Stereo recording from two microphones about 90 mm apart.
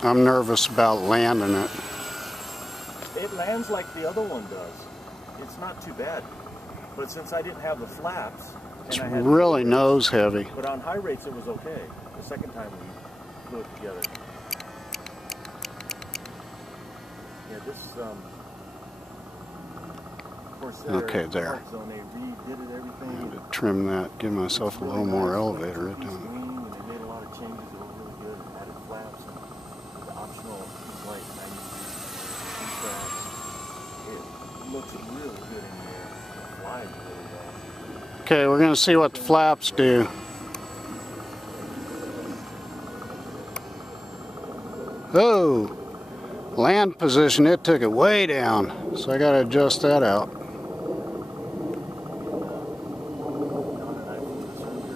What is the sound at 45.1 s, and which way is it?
Speech, 5° left (ahead or behind).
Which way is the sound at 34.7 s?
5° left (ahead or behind).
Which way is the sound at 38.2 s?
5° left (ahead or behind).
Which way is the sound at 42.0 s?
Centre (ahead or behind).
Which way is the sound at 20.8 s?
Centre (ahead or behind).